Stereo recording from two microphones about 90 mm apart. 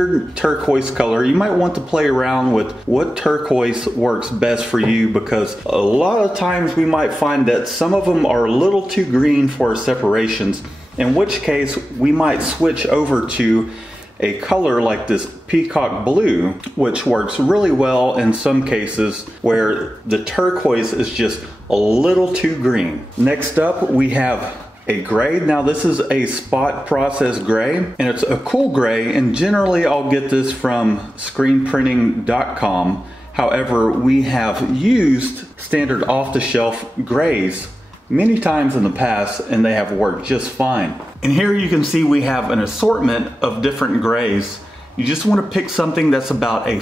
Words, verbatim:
turquoise color. You might want to play around with what turquoise works best for you, because a lot of times we might find that some of them are a little too green for our separations, in which case we might switch over to a color like this peacock blue, which works really well in some cases where the turquoise is just a little too green. Next up we have a gray. Now this is a spot process gray, and it's a cool gray, and generally I'll get this from screen printing dot com. However, we have used standard off-the-shelf grays many times in the past and they have worked just fine. And here you can see we have an assortment of different grays. You just want to pick something that's about a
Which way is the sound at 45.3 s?
5° right (ahead or behind).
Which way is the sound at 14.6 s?
10° right (ahead or behind).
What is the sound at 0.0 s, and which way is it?
Speech, 10° right (ahead or behind).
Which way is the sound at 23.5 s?
20° right (ahead or behind).